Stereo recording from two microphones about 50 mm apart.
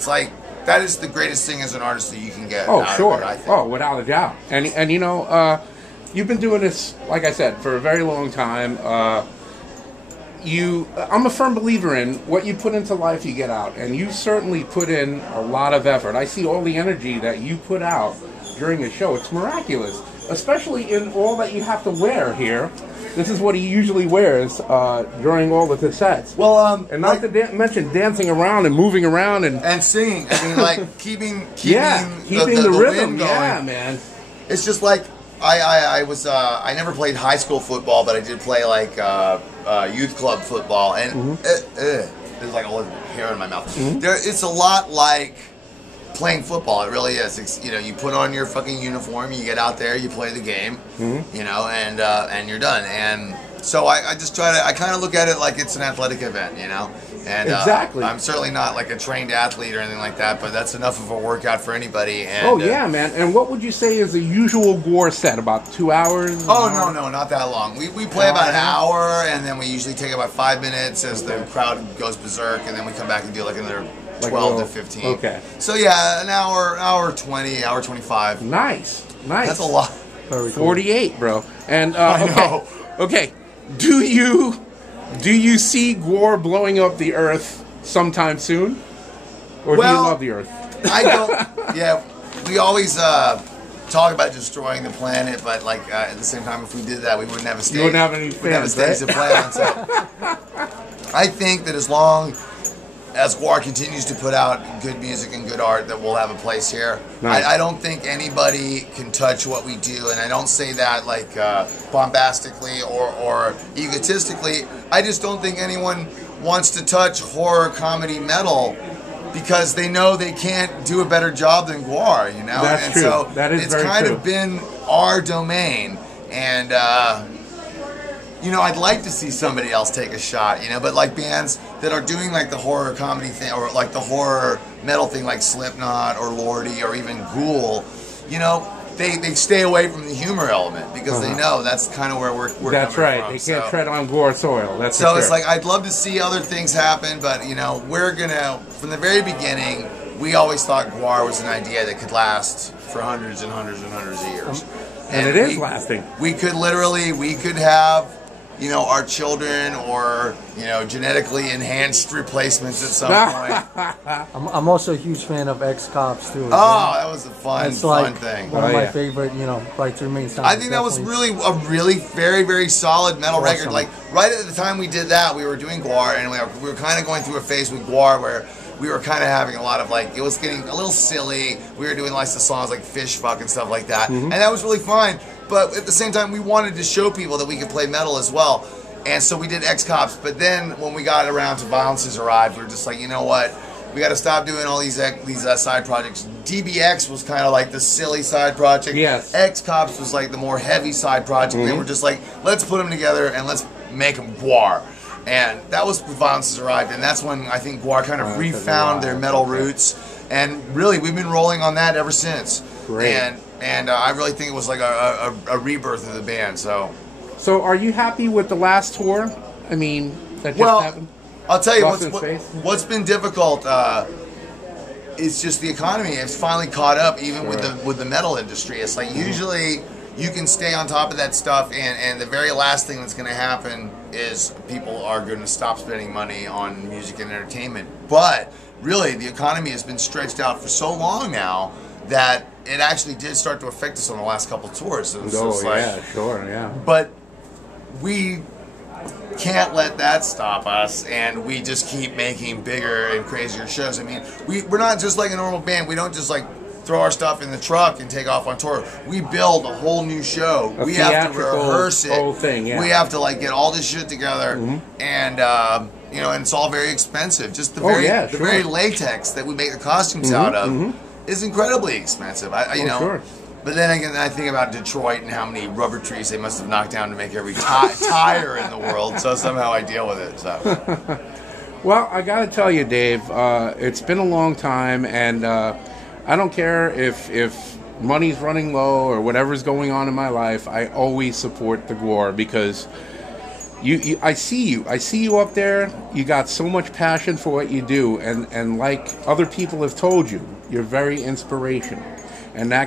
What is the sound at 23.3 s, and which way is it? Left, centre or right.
Speech, left.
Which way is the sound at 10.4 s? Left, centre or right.
Centre.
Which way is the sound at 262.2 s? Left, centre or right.
Left.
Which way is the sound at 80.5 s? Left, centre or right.
Left.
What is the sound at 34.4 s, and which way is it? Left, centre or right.
A man's voice, centre.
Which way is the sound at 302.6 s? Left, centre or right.
Centre.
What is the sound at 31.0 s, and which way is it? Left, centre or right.
A man's voice, centre.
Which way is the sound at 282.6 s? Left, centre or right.
Centre.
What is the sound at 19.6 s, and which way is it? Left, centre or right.
Speech, left.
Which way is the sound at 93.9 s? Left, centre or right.
Centre.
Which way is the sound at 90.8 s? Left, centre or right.
Left.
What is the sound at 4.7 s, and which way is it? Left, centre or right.
Speech, centre.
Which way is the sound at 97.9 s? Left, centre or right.
Left.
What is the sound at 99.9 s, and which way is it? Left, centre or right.
Snicker, left.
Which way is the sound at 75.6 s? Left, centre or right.
Centre.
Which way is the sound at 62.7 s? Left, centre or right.
Left.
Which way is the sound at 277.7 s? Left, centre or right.
Centre.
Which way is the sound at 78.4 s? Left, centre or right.
Left.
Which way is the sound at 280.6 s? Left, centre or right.
Left.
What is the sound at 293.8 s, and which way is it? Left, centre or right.
Speech, centre.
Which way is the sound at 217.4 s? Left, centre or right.
Left.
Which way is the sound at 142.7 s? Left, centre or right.
Left.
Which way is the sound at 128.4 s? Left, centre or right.
Centre.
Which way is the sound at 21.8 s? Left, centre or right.
Centre.